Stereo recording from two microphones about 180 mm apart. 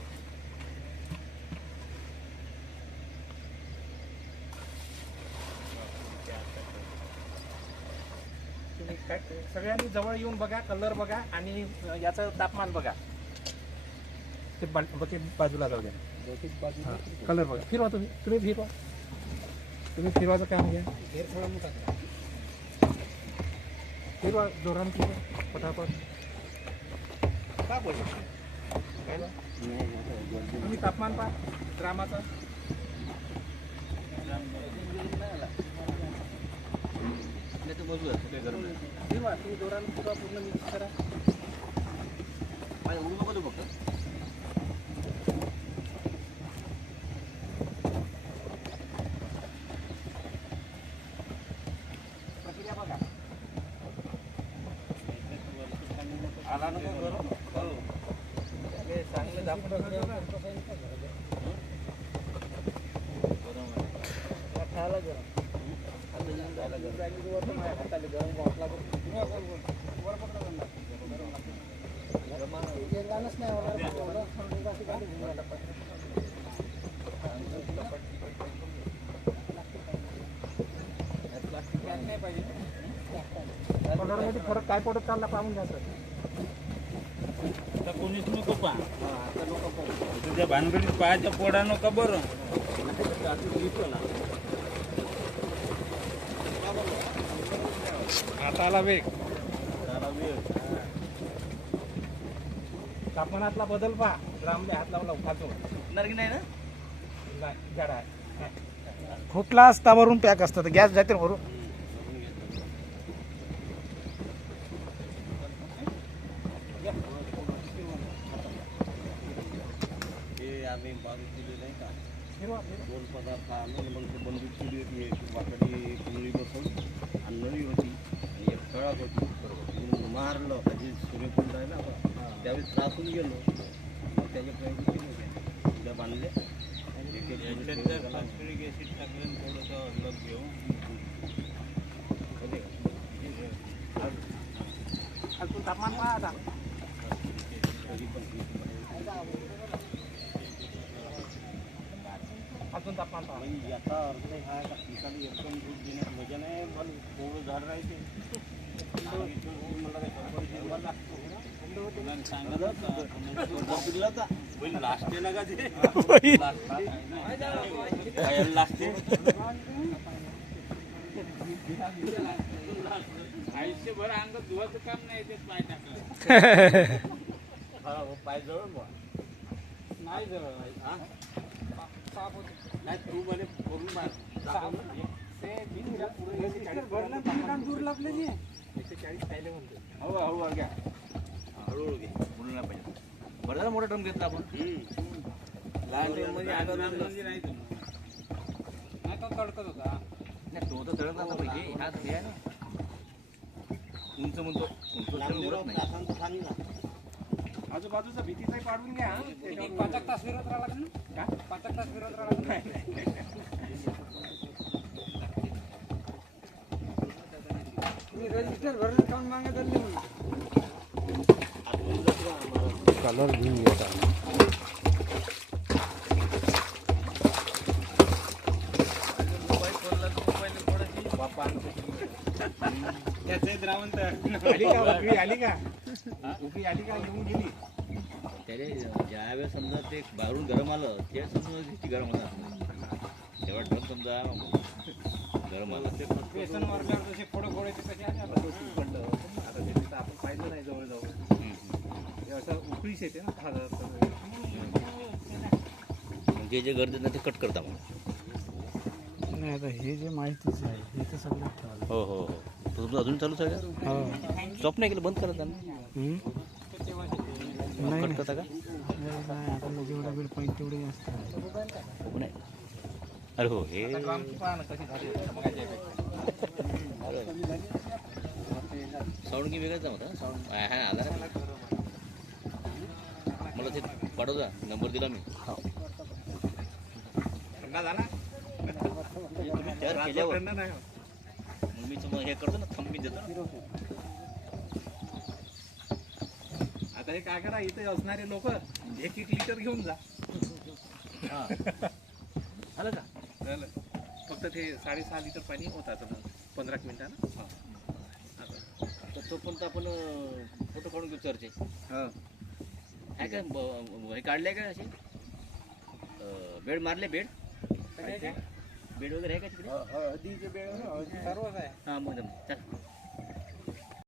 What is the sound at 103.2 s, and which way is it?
Speech, 30° left (ahead or behind).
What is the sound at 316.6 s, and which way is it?
Speech, 70° right (ahead or behind).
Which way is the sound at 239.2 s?
65° right (ahead or behind).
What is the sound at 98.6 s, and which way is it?
Speech, 40° right (ahead or behind).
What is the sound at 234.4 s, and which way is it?
Speech, 65° right (ahead or behind).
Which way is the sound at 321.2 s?
15° left (ahead or behind).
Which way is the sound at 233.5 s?
5° right (ahead or behind).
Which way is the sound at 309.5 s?
60° right (ahead or behind).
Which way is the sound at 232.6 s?
Centre (ahead or behind).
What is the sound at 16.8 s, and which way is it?
Speech, 20° left (ahead or behind).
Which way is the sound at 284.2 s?
70° right (ahead or behind).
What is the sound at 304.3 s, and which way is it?
Speech, 65° right (ahead or behind).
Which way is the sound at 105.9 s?
70° right (ahead or behind).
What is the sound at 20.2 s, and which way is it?
Speech, 40° left (ahead or behind).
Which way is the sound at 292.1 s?
55° right (ahead or behind).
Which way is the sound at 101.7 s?
5° right (ahead or behind).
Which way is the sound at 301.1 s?
Centre (ahead or behind).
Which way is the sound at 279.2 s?
70° right (ahead or behind).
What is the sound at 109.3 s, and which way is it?
Speech, 10° right (ahead or behind).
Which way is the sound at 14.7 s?
25° left (ahead or behind).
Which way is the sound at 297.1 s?
65° right (ahead or behind).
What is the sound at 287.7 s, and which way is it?
Speech, 70° right (ahead or behind).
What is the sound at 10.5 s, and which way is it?
Speech, 5° left (ahead or behind).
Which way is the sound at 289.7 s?
65° right (ahead or behind).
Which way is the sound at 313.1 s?
65° right (ahead or behind).